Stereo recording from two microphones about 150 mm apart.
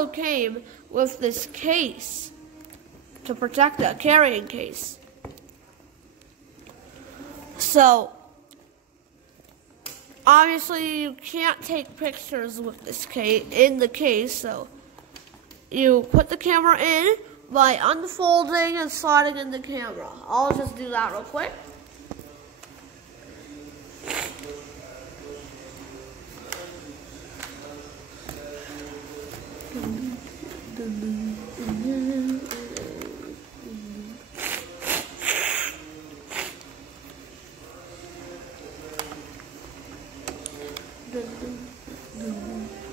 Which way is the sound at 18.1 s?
35° right (ahead or behind).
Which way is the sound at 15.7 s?
60° right (ahead or behind).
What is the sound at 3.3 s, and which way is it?
A woman's voice, 45° right (ahead or behind).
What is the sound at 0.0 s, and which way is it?
A woman's voice, 65° right (ahead or behind).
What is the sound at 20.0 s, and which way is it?
Speech, centre (ahead or behind).